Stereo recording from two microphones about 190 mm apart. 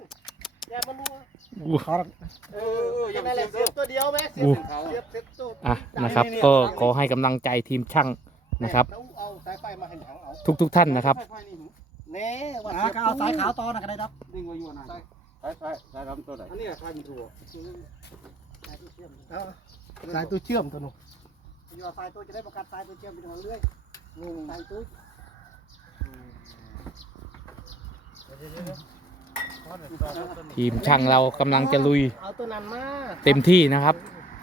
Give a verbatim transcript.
อย่ามาลัวเอออย่างนั้นแหละเสียบตัวเดียวไหมเสียบเขาเสียบเสียบตัวอ่ะนะครับก็ขอให้กำลังใจทีมช่างนะครับทุกทุกท่านนะครับเน่ว่าเอาสายขาวต่อนะกันได้ดับดิ่งว่าอยู่ไหนสายสายสายลำตัวไหนอันนี้สายมันถั่วสายตัวเชื่อมสายตัวเชื่อมตัวนู้นอยู่สายตัวจะได้ประกาศสายตัวเชื่อมไปทางเรื่อยสายตัวทีมช่างเรากำลังจะลุยเต็มที่นะครับ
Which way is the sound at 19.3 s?
65° left (ahead or behind).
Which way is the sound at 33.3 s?
65° left (ahead or behind).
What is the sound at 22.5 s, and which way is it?
Speech, 50° left (ahead or behind).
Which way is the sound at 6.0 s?
5° left (ahead or behind).